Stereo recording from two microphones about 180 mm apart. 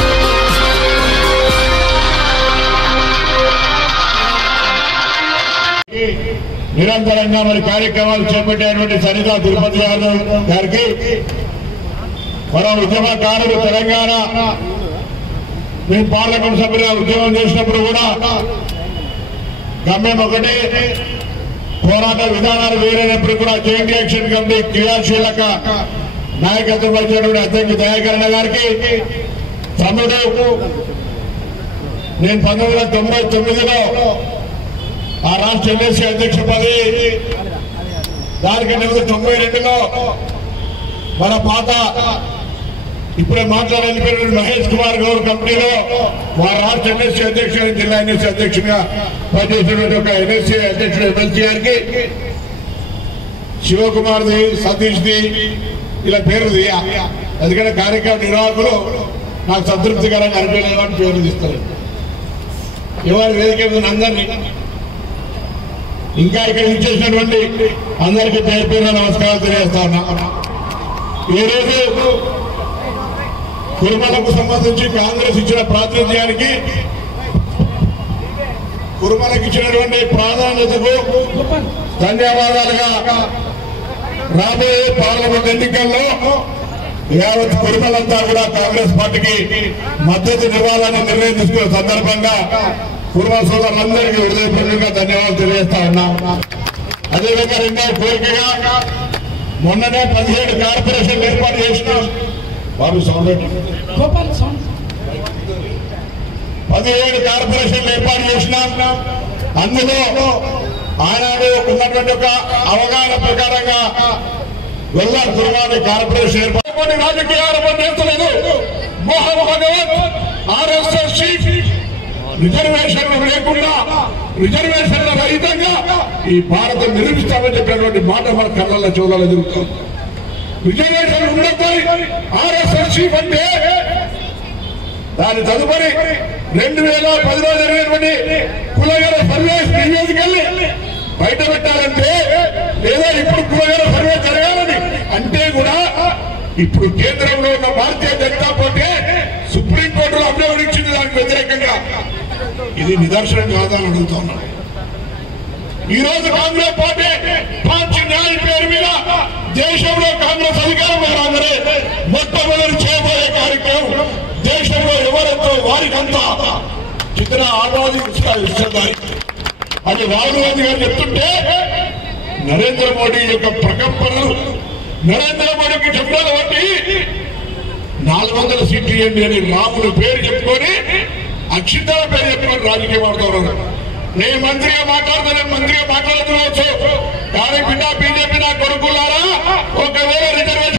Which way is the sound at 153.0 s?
60° left (ahead or behind).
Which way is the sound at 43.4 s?
45° left (ahead or behind).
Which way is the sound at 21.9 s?
50° left (ahead or behind).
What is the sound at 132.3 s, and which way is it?
A man's voice, 65° left (ahead or behind).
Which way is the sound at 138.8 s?
60° left (ahead or behind).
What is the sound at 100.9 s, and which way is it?
A man's voice, 55° right (ahead or behind).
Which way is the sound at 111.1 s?
55° left (ahead or behind).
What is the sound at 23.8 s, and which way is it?
A man's voice, 50° left (ahead or behind).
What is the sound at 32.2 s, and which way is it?
A man's voice, 55° left (ahead or behind).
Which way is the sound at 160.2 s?
50° left (ahead or behind).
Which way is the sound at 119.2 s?
60° left (ahead or behind).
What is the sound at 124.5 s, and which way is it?
A man's voice, 70° left (ahead or behind).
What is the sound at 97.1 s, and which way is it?
A man's voice, 60° left (ahead or behind).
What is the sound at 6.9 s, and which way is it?
A man's voice, 50° left (ahead or behind).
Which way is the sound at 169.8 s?
50° left (ahead or behind).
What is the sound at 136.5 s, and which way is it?
A man's voice, 60° left (ahead or behind).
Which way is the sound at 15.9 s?
50° left (ahead or behind).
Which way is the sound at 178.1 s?
55° left (ahead or behind).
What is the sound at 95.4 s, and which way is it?
Music, 60° left (ahead or behind).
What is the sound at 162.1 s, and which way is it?
A man's voice, 45° left (ahead or behind).